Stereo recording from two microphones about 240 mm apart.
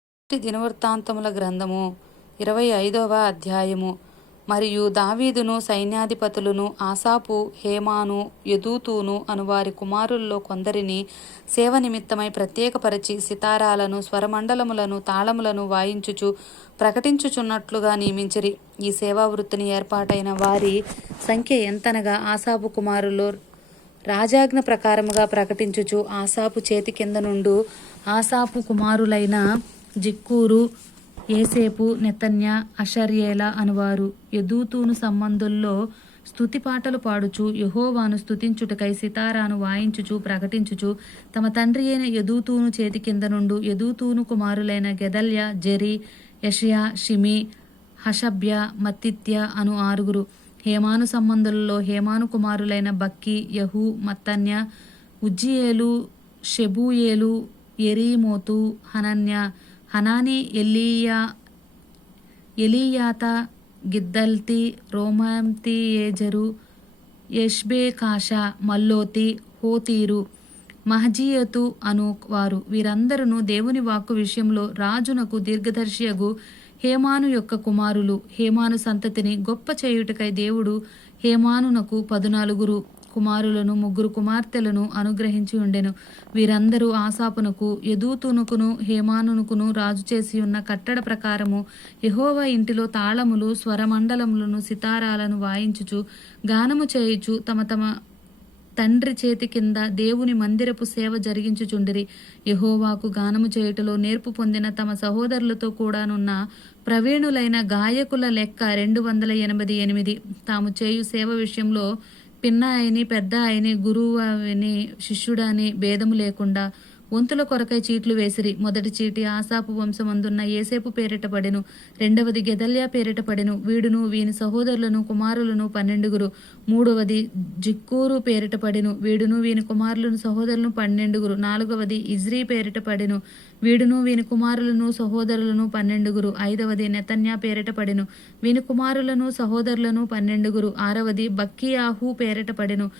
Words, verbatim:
దినవృత్తాంతముల గ్రంథము ఇరవై ఐదవ అధ్యాయము. మరియు దావీదును సైన్యాధిపతులను ఆసాపు, హేమాను, యదూతూను అనువారి కుమారుల్లో కొందరిని సేవ నిమిత్తమై ప్రత్యేకపరిచి సితారాలను, స్వరమండలములను, తాళములను వాయించుచు ప్రకటించుచున్నట్లుగా నియమించిరి. ఈ సేవా వృత్తిని ఏర్పాటైన వారి సంఖ్య ఎంతనగా ఆసాపు కుమారులు రాజాజ్ఞ ప్రకారముగా ప్రకటించుచు ఆసాపు చేతి కింద నుండు ఆసాపు కుమారులైన జిక్కూరు, ఏసేపు, నెతన్య, అషర్యేల అనువారు యదూతూను సంబంధుల్లో స్తుతి పాటలు పాడుచు యెహోవాను స్తుతించుటకై సితారాను వాయించుచు ప్రకటించుచు తమ తండ్రి అయిన యదూతూను చేతి కింద నుండు యదూతూను కుమారులైన గెదల్య, జెరి, యషయా, షిమి, హషబ్య, మత్తిత్య అను ఆరుగురు. హేమాను సంబంధులలో హేమాను కుమారులైన బక్కి, యహు, మత్తన్య, ఉజ్జియేలు, షెబూయేలు, ఎరీమోతు, హనన్య, హనాని, ఎలీయా, ఎలీయాత, గిద్దల్తి, రోమాంతియేజరు, యష్బేకాష, మల్లోతి, హోతీరు, మహజీయతు అను వారు. వీరందరూ దేవుని వాక్కు విషయంలో రాజునకు దీర్ఘదర్శియగు హేమాను యొక్క కుమారులు. హేమాను సంతతిని గొప్ప చేయుటకై దేవుడు హేమానునకు పదునాలుగురు కుమారులను ముగ్గురు కుమార్తెలను అనుగ్రహించి ఉండెను. వీరందరూ ఆసాపునకు, యదూతునుకును, హేమానుకును రాజు చేసి ఉన్న కట్టడ ప్రకారము యెహోవా ఇంటిలో తాళములు, స్వరమండలములను, సితారాలను వాయించుచు గానము చేయుచు తమ తమ తండ్రి చేతి కింద దేవుని మందిరపు సేవ జరిగించుచుండిరి. యెహోవాకు గానము చేయుటలో నేర్పు పొందిన తమ సహోదరులతో కూడానున్న ప్రవీణులైన గాయకుల లెక్క రెండు వందల ఎనభై ఎనిమిది. తాము చేయు సేవ విషయంలో పిన్న అయిని, పెద్ద అయిని, గురువు అని, శిష్యుడని భేదము లేకుండా వంతుల కొరకై చీట్లు వేసిరి. మొదటి చీటి ఆసాపు వంశమందున్న ఏసేపు పేరిట పడెను. రెండవది గెదల్యా పేరిట పడెను. వీడును వీని సహోదరులను కుమారులను పన్నెండుగురు. మూడవది జిక్కూరు పేరిట పడెను. వీడును వీని కుమారులను సహోదరులను పన్నెండుగురు. నాలుగవది ఇజ్రీ పేరిట పడెను. వీడును వీని కుమారులను సహోదరులను పన్నెండుగురు. ఐదవది నెతన్యా పేరిట పడెను. వీని కుమారులను సహోదరులను పన్నెండుగురు. ఆరవది బక్కియాహు పేరిట పడెను.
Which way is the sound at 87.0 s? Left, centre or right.
Centre.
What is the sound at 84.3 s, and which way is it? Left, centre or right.
Speech, centre.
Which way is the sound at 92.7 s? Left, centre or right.
Centre.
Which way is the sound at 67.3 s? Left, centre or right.
Centre.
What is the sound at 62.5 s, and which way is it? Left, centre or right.
Speech, centre.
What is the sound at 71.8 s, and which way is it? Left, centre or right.
Speech, centre.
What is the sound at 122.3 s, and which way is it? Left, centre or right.
Speech, centre.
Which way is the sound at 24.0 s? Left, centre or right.
Left.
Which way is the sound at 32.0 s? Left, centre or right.
Centre.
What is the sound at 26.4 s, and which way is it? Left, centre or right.
Speech, centre.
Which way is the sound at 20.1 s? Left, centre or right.
Left.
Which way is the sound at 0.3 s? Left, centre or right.
Centre.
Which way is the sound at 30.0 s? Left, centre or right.
Centre.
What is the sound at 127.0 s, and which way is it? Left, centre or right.
Speech, centre.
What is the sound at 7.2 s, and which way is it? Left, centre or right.
Speech, left.